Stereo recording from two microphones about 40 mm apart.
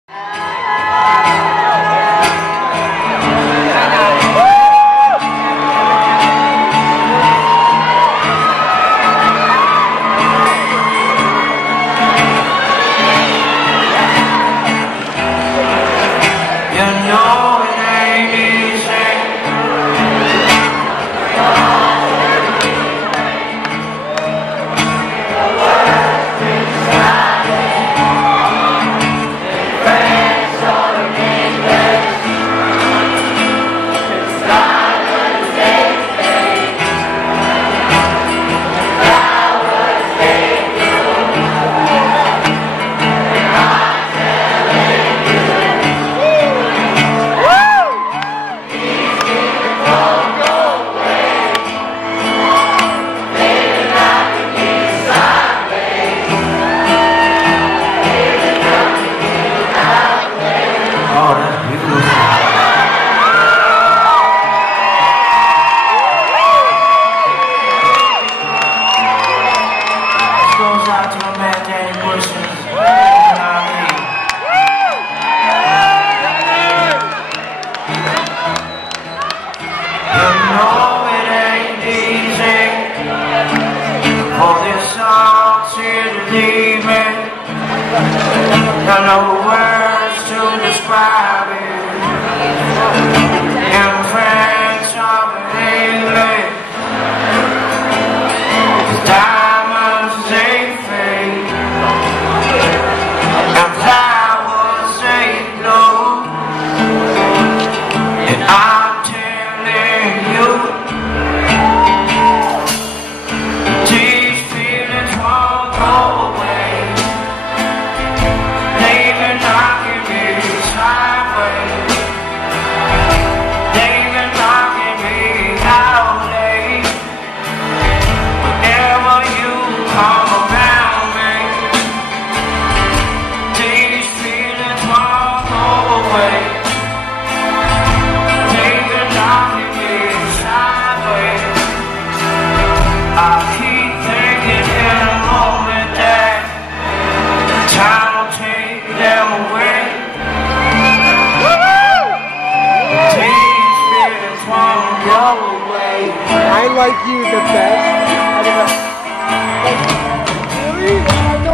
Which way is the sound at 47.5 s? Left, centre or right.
Left.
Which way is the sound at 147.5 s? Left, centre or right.
Left.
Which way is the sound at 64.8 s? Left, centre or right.
Left.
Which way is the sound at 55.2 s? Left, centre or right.
Centre.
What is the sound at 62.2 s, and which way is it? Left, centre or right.
Crowd, left.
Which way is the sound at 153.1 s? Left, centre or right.
Right.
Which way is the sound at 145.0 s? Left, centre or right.
Left.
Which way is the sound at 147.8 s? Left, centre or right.
Centre.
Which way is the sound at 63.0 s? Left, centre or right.
Left.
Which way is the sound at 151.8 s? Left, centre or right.
Left.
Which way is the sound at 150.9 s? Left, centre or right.
Left.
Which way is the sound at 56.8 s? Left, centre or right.
Centre.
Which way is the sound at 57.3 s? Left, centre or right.
Centre.